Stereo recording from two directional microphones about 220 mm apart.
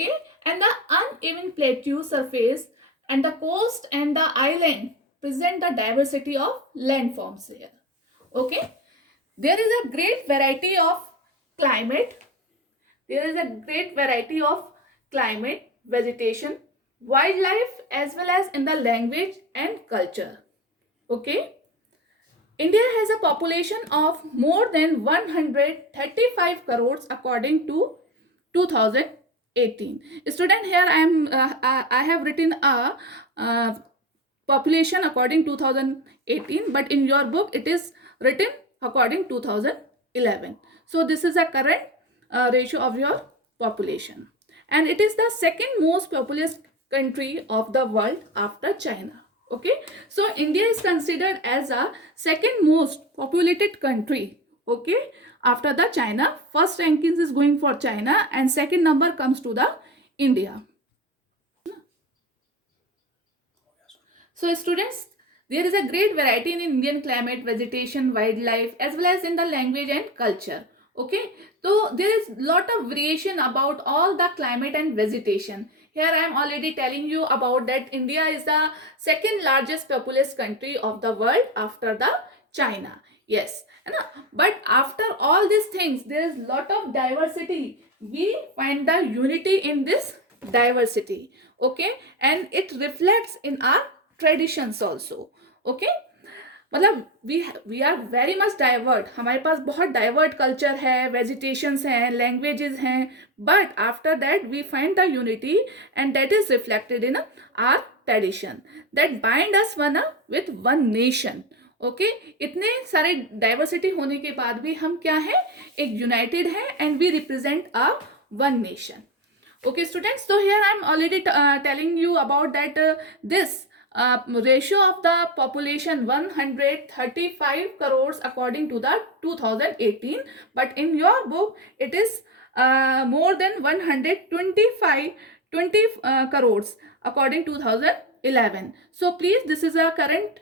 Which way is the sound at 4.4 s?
15° right (ahead or behind).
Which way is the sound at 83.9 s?
50° right (ahead or behind).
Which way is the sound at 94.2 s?
45° right (ahead or behind).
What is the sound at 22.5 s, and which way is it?
A woman's voice, 50° right (ahead or behind).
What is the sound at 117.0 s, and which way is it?
Speech, 50° right (ahead or behind).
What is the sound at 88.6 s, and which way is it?
A woman's voice, 45° right (ahead or behind).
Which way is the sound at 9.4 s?
40° right (ahead or behind).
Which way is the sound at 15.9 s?
40° right (ahead or behind).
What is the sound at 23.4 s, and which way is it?
Speech, 50° right (ahead or behind).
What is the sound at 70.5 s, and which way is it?
A woman's voice, 40° right (ahead or behind).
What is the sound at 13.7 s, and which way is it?
A woman's voice, 35° right (ahead or behind).